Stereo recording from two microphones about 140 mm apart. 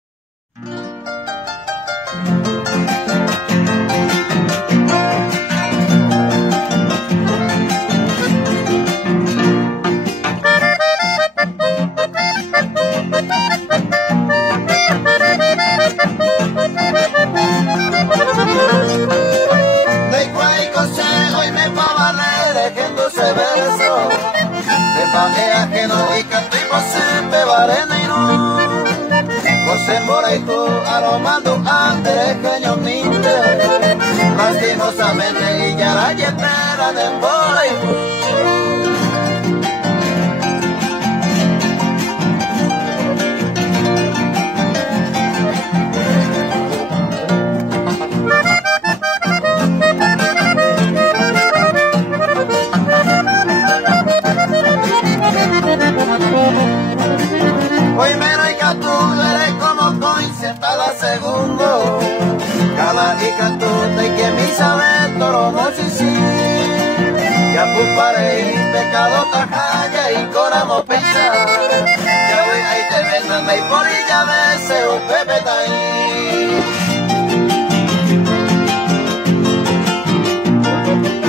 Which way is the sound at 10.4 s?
Centre (ahead or behind).